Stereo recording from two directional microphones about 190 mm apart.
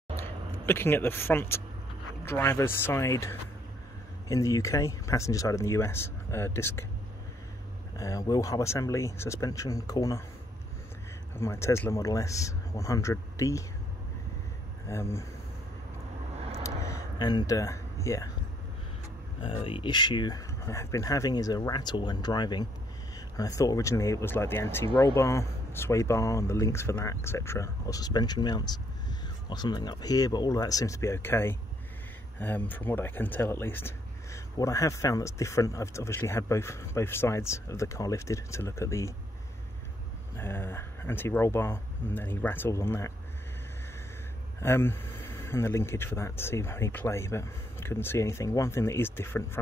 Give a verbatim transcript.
Looking at the front driver's side in the U K, passenger side in the U S, uh, disc uh, wheel hub assembly, suspension corner of my Tesla Model S one hundred D, um, and uh, yeah, uh, the issue I have been having is a rattle when driving, and I thought originally it was like the anti-roll bar, sway bar and the links for that, etc, or suspension mounts or something up here, but all of that seems to be okay, um, from what I can tell at least. What I have found that's different, I've obviously had both both sides of the car lifted to look at the uh, anti-roll bar and any rattles on that, um, and the linkage for that to see any play, but couldn't see anything. One thing that is different from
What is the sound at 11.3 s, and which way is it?
Speech, 15° left (ahead or behind).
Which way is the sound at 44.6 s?
10° left (ahead or behind).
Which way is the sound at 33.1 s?
10° left (ahead or behind).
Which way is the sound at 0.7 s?
10° left (ahead or behind).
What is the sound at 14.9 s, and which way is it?
Speech, 15° left (ahead or behind).